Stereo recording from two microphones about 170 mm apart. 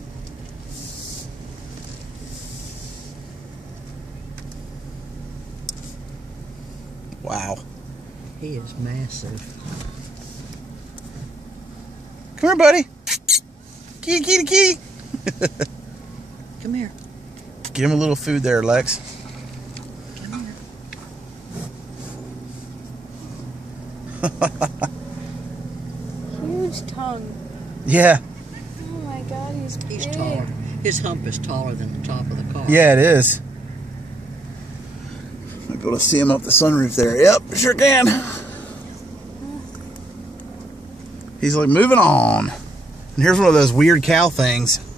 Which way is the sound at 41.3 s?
5° left (ahead or behind).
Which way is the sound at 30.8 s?
45° right (ahead or behind).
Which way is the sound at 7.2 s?
Centre (ahead or behind).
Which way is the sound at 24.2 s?
5° right (ahead or behind).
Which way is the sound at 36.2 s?
10° left (ahead or behind).